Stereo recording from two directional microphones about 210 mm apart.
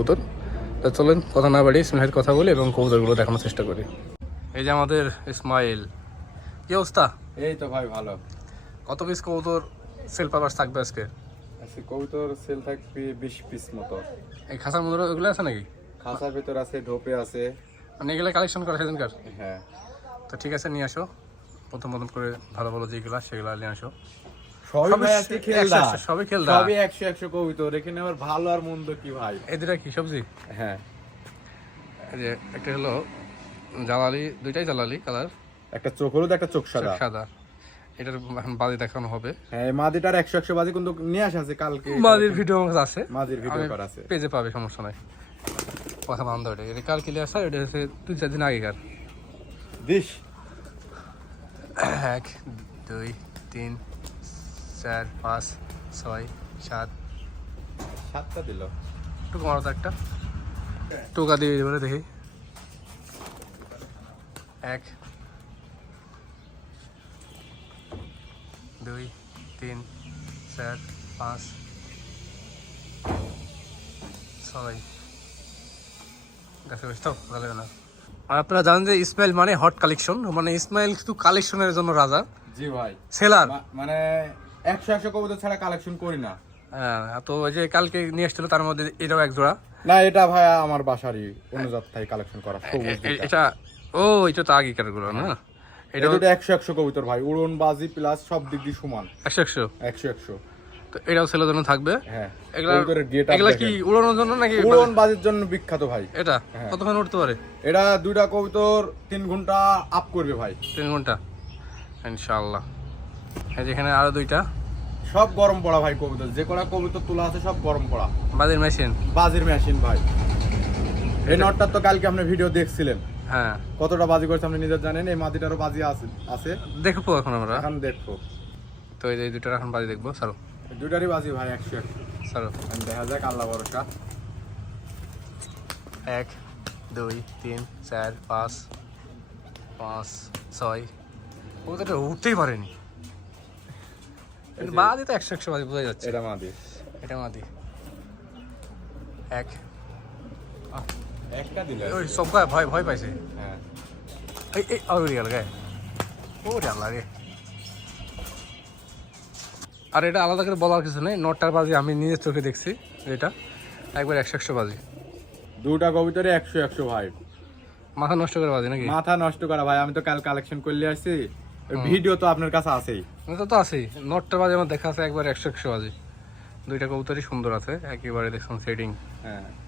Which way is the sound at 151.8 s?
Centre (ahead or behind).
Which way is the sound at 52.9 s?
5° right (ahead or behind).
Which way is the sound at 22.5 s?
10° right (ahead or behind).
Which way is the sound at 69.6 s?
5° right (ahead or behind).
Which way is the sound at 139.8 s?
Centre (ahead or behind).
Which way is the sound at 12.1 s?
15° right (ahead or behind).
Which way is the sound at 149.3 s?
Centre (ahead or behind).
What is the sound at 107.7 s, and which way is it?
A man's voice, 10° right (ahead or behind).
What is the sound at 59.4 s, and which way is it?
Speech, 5° right (ahead or behind).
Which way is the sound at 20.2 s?
15° right (ahead or behind).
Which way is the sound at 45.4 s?
5° right (ahead or behind).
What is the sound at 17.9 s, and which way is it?
Speech, 20° right (ahead or behind).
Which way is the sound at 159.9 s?
5° right (ahead or behind).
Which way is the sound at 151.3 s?
30° right (ahead or behind).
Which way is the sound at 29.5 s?
10° right (ahead or behind).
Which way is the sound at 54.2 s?
Centre (ahead or behind).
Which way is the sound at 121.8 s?
5° right (ahead or behind).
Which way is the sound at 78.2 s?
10° right (ahead or behind).